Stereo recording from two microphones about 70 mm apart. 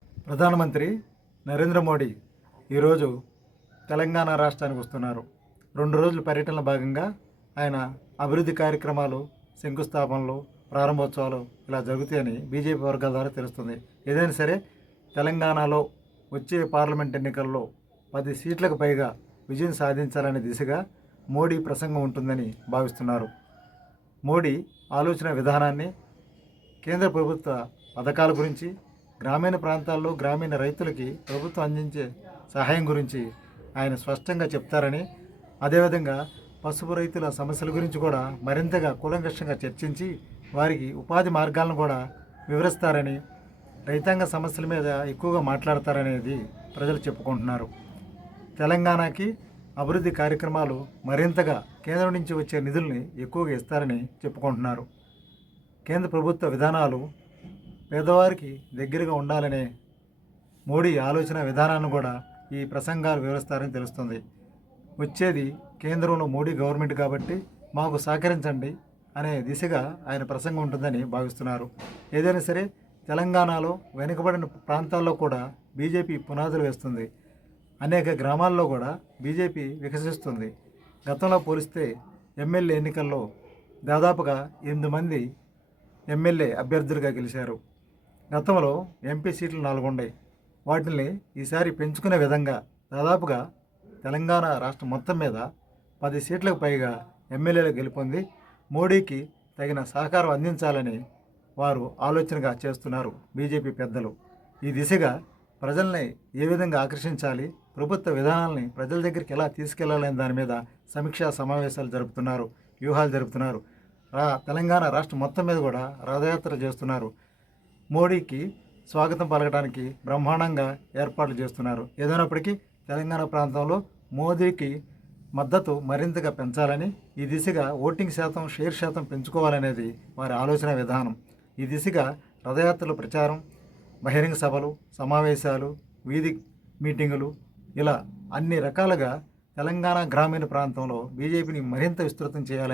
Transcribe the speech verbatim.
ప్రధానమంత్రి నరేంద్ర మోడీ ఈరోజు తెలంగాణ రాష్ట్రానికి వస్తున్నారు. రెండు రోజుల పర్యటనలో భాగంగా ఆయన అభివృద్ధి కార్యక్రమాలు, శంకుస్థాపనలు, ప్రారంభోత్సవాలు ఇలా జరుగుతాయని బీజేపీ వర్గాల ద్వారా తెలుస్తుంది. ఏదైనా సరే తెలంగాణలో వచ్చే పార్లమెంట్ ఎన్నికల్లో పది సీట్లకు పైగా విజయం సాధించాలనే దిశగా మోడీ ప్రసంగం ఉంటుందని భావిస్తున్నారు. మోడీ ఆలోచన విధానాన్ని, కేంద్ర ప్రభుత్వ పథకాల గురించి, గ్రామీణ ప్రాంతాల్లో గ్రామీణ రైతులకి ప్రభుత్వం అందించే సహాయం గురించి ఆయన స్పష్టంగా చెప్తారని, అదేవిధంగా పసుపు రైతుల సమస్యల గురించి కూడా మరింతగా కూలంకషంగా చర్చించి వారికి ఉపాధి మార్గాలను కూడా వివరిస్తారని, రైతాంగ సమస్యల మీద ఎక్కువగా మాట్లాడతారనేది ప్రజలు చెప్పుకుంటున్నారు. తెలంగాణకి అభివృద్ధి కార్యక్రమాలు మరింతగా కేంద్రం నుంచి వచ్చే నిధుల్ని ఎక్కువగా ఇస్తారని చెప్పుకుంటున్నారు. కేంద్ర ప్రభుత్వ విధానాలు పేదవారికి దగ్గరగా ఉండాలనే మోడీ ఆలోచన విధానాన్ని కూడా ఈ ప్రసంగాలు వివరిస్తారని తెలుస్తుంది. వచ్చేది కేంద్రంలో మోడీ గవర్నమెంట్ కాబట్టి మాకు సహకరించండి అనే దిశగా ఆయన ప్రసంగం ఉంటుందని భావిస్తున్నారు. ఏదైనా సరే తెలంగాణలో వెనుకబడిన ప్రాంతాల్లో కూడా బీజేపీ పునాదులు వేస్తుంది. అనేక గ్రామాల్లో కూడా బీజేపీ వికసిస్తుంది. గతంలో పోలిస్తే ఎమ్మెల్యే ఎన్నికల్లో దాదాపుగా ఎనిమిది మంది ఎమ్మెల్యే అభ్యర్థులుగా గెలిచారు. గతంలో ఎంపీ సీట్లు నాలుగు ఉన్నాయి. వాటిని ఈసారి పెంచుకునే విధంగా దాదాపుగా తెలంగాణ రాష్ట్రం మొత్తం మీద పది సీట్లకు పైగా ఎమ్మెల్యేలు గెలుపొంది మోడీకి తగిన సహకారం అందించాలని వారు ఆలోచనగా చేస్తున్నారు బీజేపీ పెద్దలు. ఈ దిశగా ప్రజల్ని ఏ విధంగా ఆకర్షించాలి, ప్రభుత్వ విధానాలని ప్రజల దగ్గరికి ఎలా తీసుకెళ్లాలనే దాని మీద సమీక్షా సమావేశాలు జరుపుతున్నారు, వ్యూహాలు జరుపుతున్నారు. రా తెలంగాణ రాష్ట్రం మొత్తం మీద కూడా రథయాత్ర చేస్తున్నారు. మోడీకి స్వాగతం పలకడానికి బ్రహ్మాండంగా ఏర్పాట్లు చేస్తున్నారు. ఏదైనప్పటికీ తెలంగాణ ప్రాంతంలో మోదీకి మద్దతు మరింతగా పెంచాలని, ఈ దిశగా ఓటింగ్ శాతం, షేర్ శాతం పెంచుకోవాలనేది వారి ఆలోచన విధానం. ఈ దిశగా రథయాత్రల ప్రచారం, బహిరంగ సభలు, సమావేశాలు, వీధి మీటింగులు ఇలా అన్ని రకాలుగా తెలంగాణ గ్రామీణ ప్రాంతంలో బీజేపీని మరింత విస్తృతం చేయాలని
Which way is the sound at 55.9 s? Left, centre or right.
Centre.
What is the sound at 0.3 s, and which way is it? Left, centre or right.
A man's voice, centre.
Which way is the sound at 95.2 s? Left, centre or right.
Centre.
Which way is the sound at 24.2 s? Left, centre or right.
Centre.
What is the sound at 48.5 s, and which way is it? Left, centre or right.
A man's voice, centre.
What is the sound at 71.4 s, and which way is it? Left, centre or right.
A man's voice, centre.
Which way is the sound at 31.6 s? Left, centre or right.
Centre.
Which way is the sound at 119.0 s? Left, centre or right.
Centre.